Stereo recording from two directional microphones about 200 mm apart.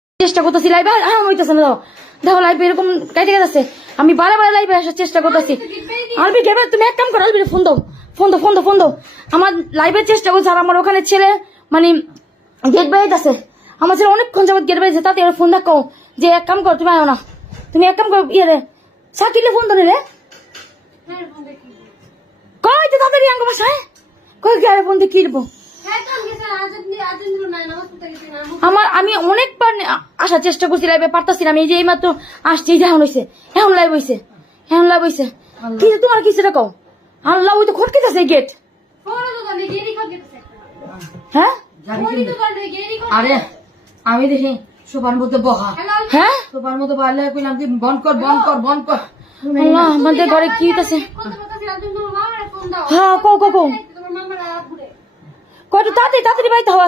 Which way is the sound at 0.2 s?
5° right (ahead or behind).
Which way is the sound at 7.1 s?
20° right (ahead or behind).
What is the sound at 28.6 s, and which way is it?
A woman's voice, 5° right (ahead or behind).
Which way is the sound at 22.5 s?
10° right (ahead or behind).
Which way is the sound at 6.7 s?
Centre (ahead or behind).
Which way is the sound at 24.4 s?
10° right (ahead or behind).